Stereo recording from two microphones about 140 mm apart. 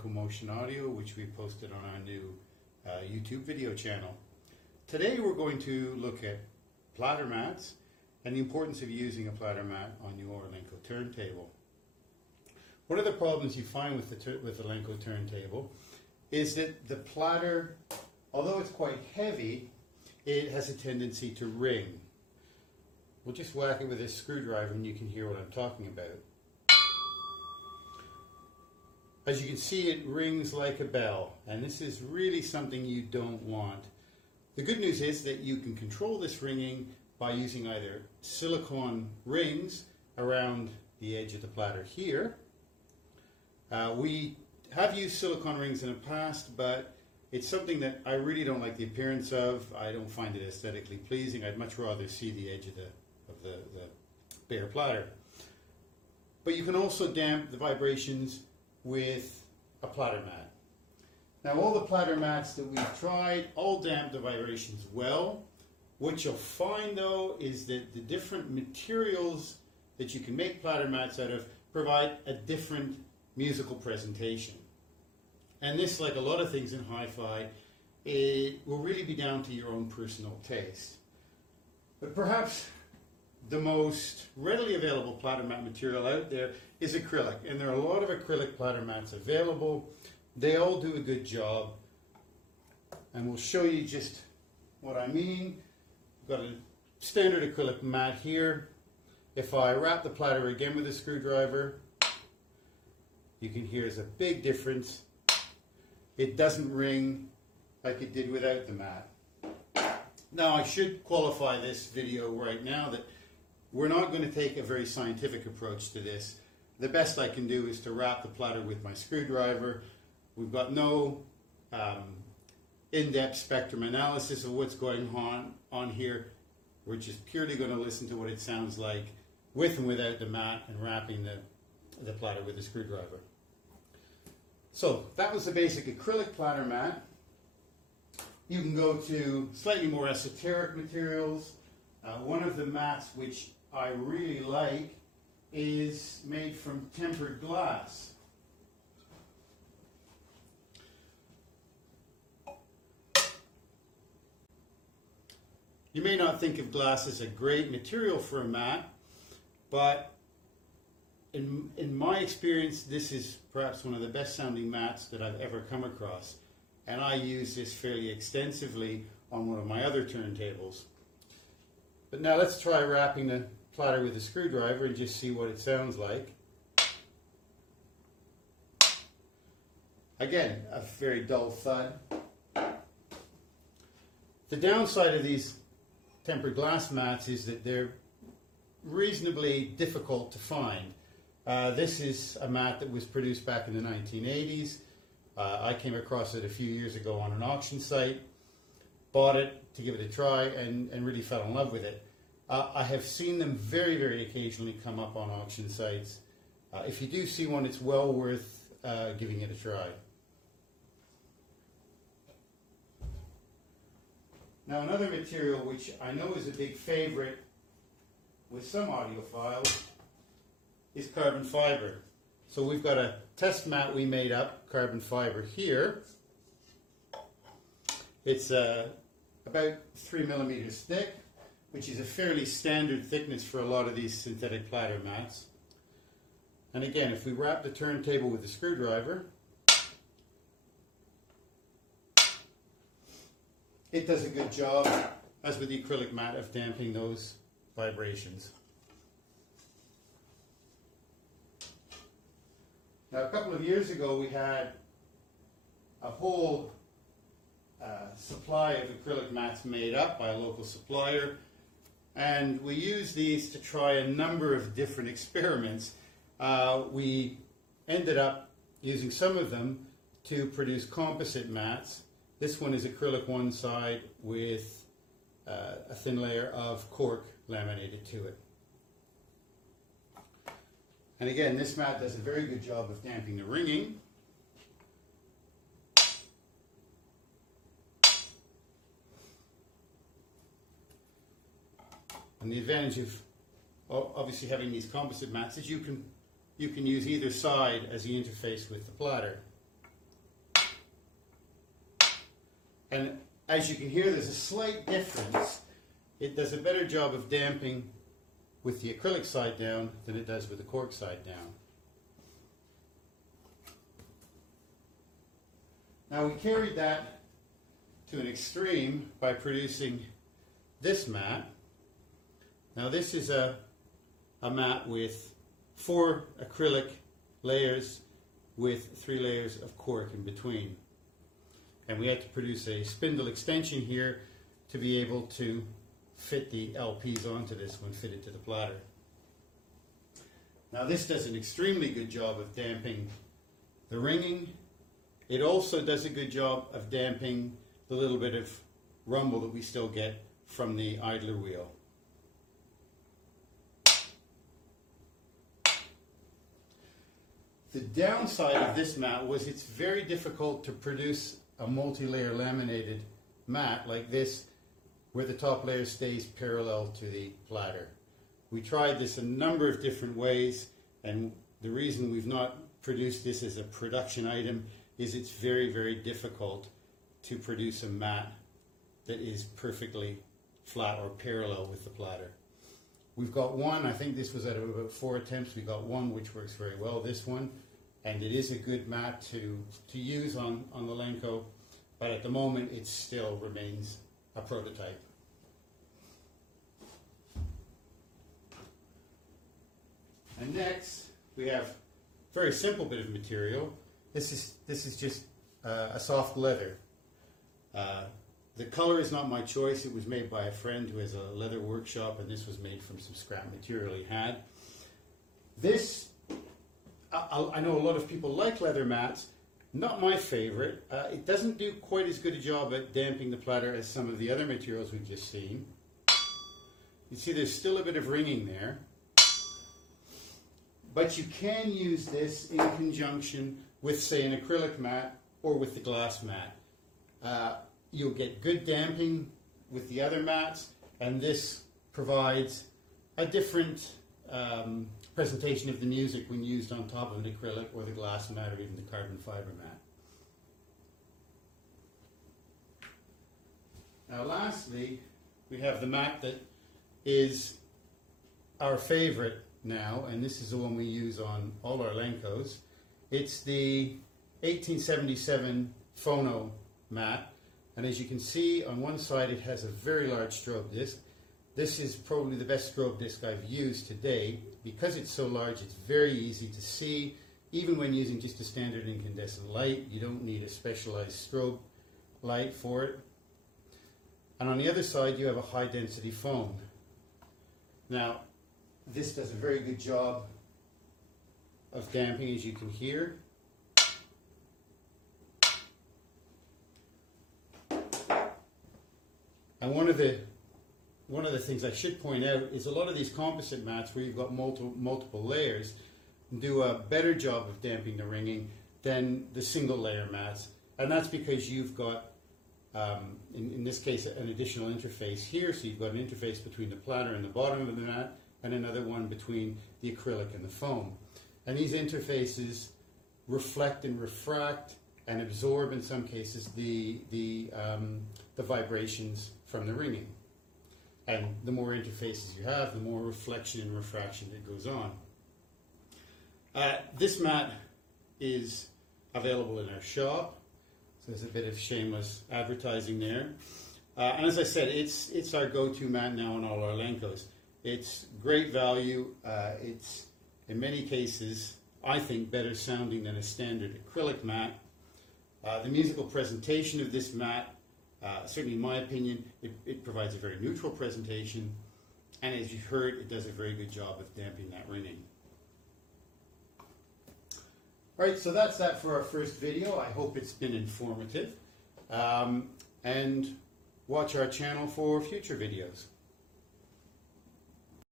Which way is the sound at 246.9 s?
35° left (ahead or behind).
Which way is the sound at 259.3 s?
75° left (ahead or behind).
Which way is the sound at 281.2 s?
60° left (ahead or behind).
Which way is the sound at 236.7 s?
40° left (ahead or behind).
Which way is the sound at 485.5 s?
35° left (ahead or behind).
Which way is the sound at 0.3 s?
55° left (ahead or behind).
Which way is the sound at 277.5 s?
40° left (ahead or behind).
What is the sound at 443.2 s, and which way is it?
Speech, 35° left (ahead or behind).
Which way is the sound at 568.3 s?
90° left.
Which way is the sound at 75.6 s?
50° left (ahead or behind).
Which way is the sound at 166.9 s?
60° left (ahead or behind).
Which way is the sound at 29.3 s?
45° left (ahead or behind).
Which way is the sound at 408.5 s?
60° left (ahead or behind).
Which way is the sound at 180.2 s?
65° left (ahead or behind).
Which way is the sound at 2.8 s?
60° left (ahead or behind).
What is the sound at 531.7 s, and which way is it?
Speech, 35° left (ahead or behind).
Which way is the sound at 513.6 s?
45° left (ahead or behind).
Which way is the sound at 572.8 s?
50° left (ahead or behind).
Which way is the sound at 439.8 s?
55° left (ahead or behind).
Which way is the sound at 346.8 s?
55° left (ahead or behind).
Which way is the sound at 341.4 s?
70° left (ahead or behind).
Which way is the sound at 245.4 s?
60° left (ahead or behind).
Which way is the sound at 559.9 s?
65° left (ahead or behind).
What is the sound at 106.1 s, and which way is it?
Speech, 50° left (ahead or behind).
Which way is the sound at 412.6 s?
30° left (ahead or behind).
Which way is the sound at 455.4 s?
55° left (ahead or behind).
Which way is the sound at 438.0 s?
40° left (ahead or behind).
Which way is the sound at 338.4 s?
50° left (ahead or behind).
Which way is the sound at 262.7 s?
60° left (ahead or behind).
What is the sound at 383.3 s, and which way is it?
Speech, 35° left (ahead or behind).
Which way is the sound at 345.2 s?
50° left (ahead or behind).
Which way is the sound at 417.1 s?
60° left (ahead or behind).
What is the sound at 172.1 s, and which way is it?
Speech, 40° left (ahead or behind).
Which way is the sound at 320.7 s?
35° left (ahead or behind).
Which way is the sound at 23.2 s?
40° left (ahead or behind).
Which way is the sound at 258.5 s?
55° left (ahead or behind).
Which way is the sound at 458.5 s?
30° left (ahead or behind).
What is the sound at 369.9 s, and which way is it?
A man's voice, 55° left (ahead or behind).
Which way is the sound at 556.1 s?
60° left (ahead or behind).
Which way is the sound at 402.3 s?
50° left (ahead or behind).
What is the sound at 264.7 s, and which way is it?
Speech, 60° left (ahead or behind).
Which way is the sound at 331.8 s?
40° left (ahead or behind).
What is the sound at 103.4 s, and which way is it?
Speech, 45° left (ahead or behind).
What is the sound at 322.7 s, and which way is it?
Speech, 35° left (ahead or behind).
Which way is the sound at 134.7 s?
40° left (ahead or behind).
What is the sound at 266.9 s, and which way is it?
Speech, 40° left (ahead or behind).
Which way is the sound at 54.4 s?
50° left (ahead or behind).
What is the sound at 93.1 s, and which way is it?
Speech, 50° left (ahead or behind).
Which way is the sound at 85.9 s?
70° left (ahead or behind).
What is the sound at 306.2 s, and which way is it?
A man's voice, 50° left (ahead or behind).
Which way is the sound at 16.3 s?
55° left (ahead or behind).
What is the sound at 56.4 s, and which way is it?
Speech, 50° left (ahead or behind).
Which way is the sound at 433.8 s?
40° left (ahead or behind).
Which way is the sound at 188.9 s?
35° left (ahead or behind).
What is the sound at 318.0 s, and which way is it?
Speech, 60° left (ahead or behind).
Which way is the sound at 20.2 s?
50° left (ahead or behind).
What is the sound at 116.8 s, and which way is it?
Speech, 70° left (ahead or behind).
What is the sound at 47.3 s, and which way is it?
A man's voice, 55° left (ahead or behind).